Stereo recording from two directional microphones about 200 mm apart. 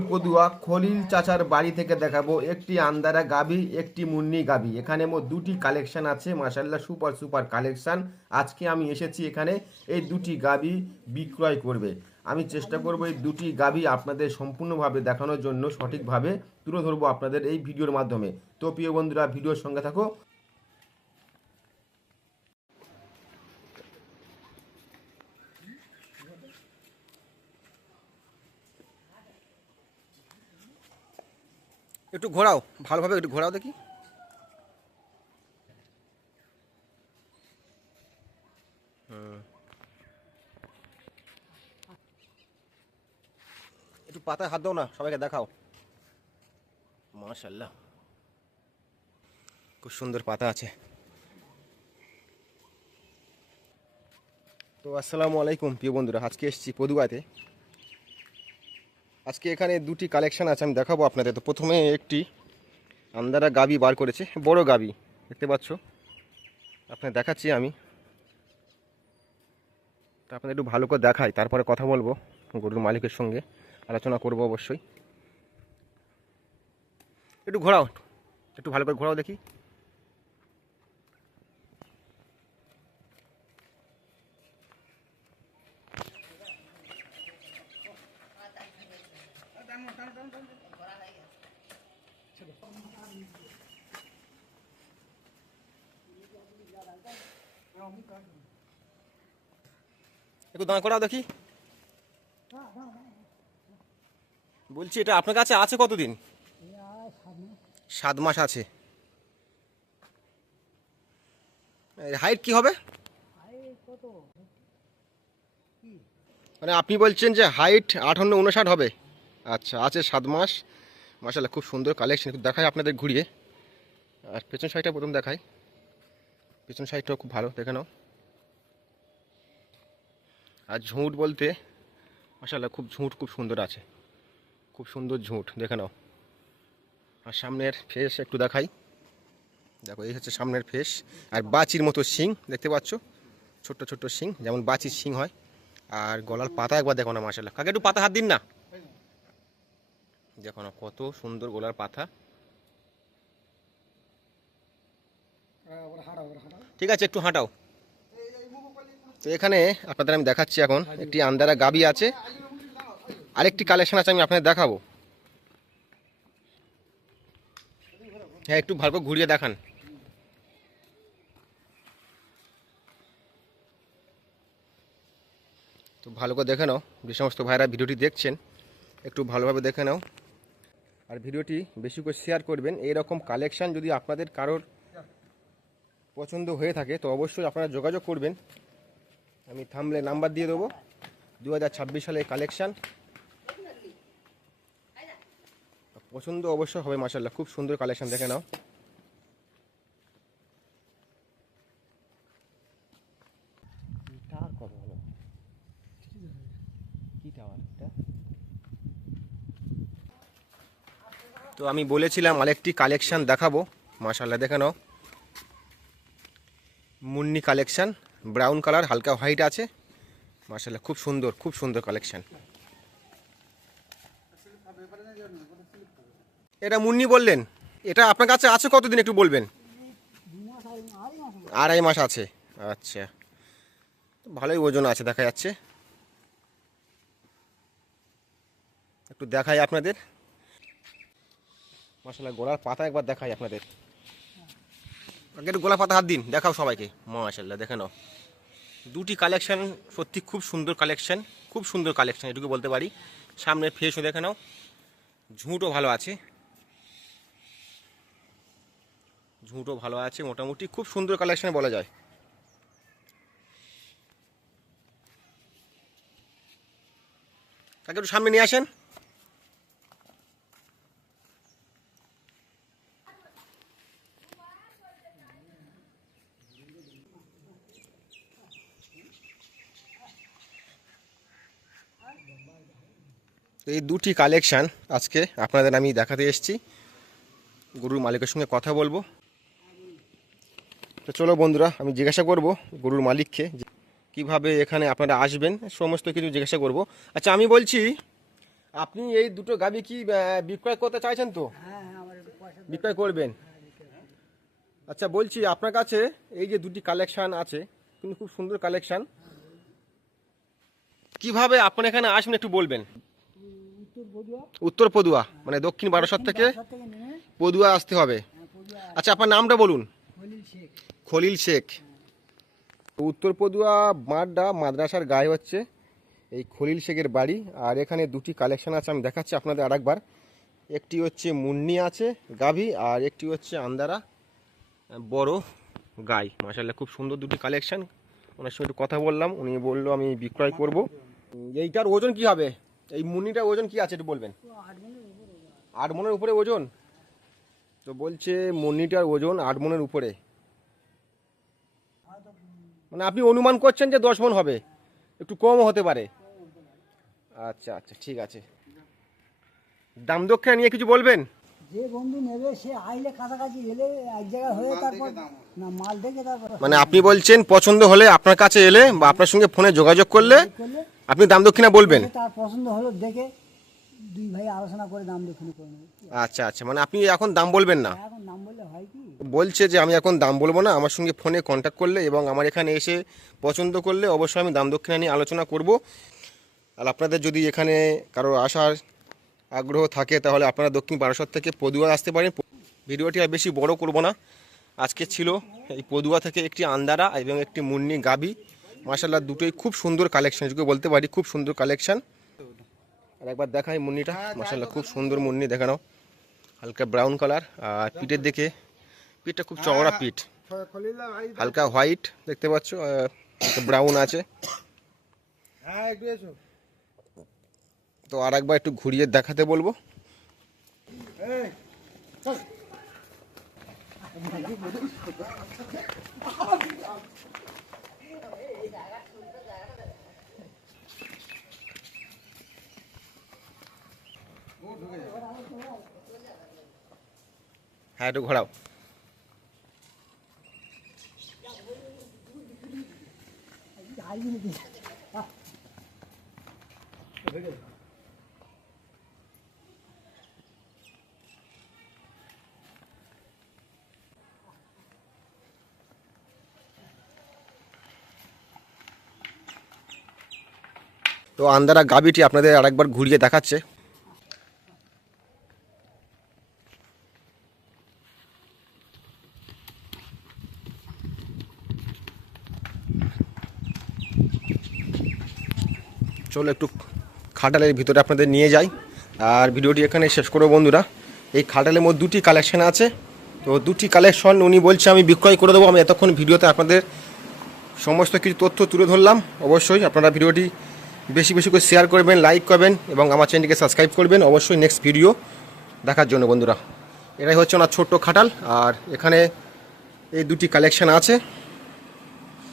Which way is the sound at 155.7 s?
60° left (ahead or behind).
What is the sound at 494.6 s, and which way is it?
Speech, 15° right (ahead or behind).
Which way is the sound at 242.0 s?
Centre (ahead or behind).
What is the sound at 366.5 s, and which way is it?
Speech, centre (ahead or behind).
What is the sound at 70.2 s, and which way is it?
A man's voice, 5° right (ahead or behind).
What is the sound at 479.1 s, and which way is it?
Speech, 5° right (ahead or behind).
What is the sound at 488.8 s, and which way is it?
Speech, 15° right (ahead or behind).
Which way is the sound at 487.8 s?
5° left (ahead or behind).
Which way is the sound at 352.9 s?
10° right (ahead or behind).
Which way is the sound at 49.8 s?
5° right (ahead or behind).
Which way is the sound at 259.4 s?
Centre (ahead or behind).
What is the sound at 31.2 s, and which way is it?
Music, 40° right (ahead or behind).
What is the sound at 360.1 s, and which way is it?
Speech, 5° left (ahead or behind).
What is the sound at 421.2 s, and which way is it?
Speech, 40° right (ahead or behind).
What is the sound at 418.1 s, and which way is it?
Speech, 5° right (ahead or behind).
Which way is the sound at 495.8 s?
Centre (ahead or behind).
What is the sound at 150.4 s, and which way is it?
Speech, 5° right (ahead or behind).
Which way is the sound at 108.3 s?
15° right (ahead or behind).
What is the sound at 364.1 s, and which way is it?
Speech, 25° left (ahead or behind).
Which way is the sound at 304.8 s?
10° right (ahead or behind).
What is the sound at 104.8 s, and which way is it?
Speech, 10° right (ahead or behind).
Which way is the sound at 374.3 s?
20° left (ahead or behind).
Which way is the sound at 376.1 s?
5° right (ahead or behind).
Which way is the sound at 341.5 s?
10° right (ahead or behind).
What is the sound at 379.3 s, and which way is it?
Speech, centre (ahead or behind).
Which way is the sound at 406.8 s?
Centre (ahead or behind).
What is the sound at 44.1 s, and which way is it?
A man's voice, centre (ahead or behind).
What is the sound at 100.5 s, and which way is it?
Speech, 5° right (ahead or behind).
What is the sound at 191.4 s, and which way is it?
Speech, centre (ahead or behind).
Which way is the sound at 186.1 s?
15° right (ahead or behind).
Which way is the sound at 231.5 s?
Centre (ahead or behind).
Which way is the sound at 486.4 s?
10° right (ahead or behind).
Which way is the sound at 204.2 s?
10° right (ahead or behind).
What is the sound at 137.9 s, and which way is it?
Speech, 15° right (ahead or behind).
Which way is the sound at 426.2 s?
30° right (ahead or behind).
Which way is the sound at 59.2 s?
Centre (ahead or behind).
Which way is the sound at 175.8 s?
5° right (ahead or behind).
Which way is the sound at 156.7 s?
Centre (ahead or behind).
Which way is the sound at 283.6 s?
5° right (ahead or behind).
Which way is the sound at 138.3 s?
5° right (ahead or behind).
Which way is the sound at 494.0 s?
35° right (ahead or behind).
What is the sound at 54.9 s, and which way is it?
Speech, 5° right (ahead or behind).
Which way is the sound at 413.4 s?
25° right (ahead or behind).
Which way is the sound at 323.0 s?
10° right (ahead or behind).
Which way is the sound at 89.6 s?
50° right (ahead or behind).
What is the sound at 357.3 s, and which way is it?
Speech, 10° right (ahead or behind).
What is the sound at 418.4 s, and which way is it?
Speech, 20° right (ahead or behind).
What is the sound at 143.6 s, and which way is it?
Speech, 5° right (ahead or behind).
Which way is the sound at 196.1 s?
5° right (ahead or behind).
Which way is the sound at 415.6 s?
35° right (ahead or behind).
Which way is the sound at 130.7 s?
10° right (ahead or behind).